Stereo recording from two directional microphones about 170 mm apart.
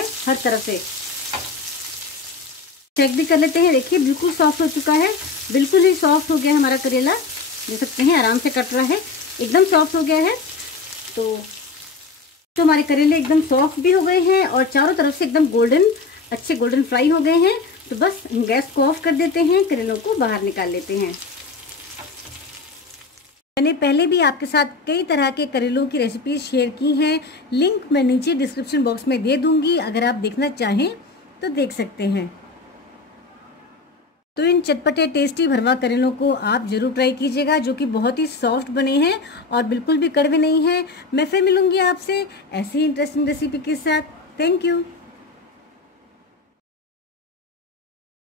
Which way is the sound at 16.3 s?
70° left (ahead or behind).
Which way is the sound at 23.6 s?
85° left.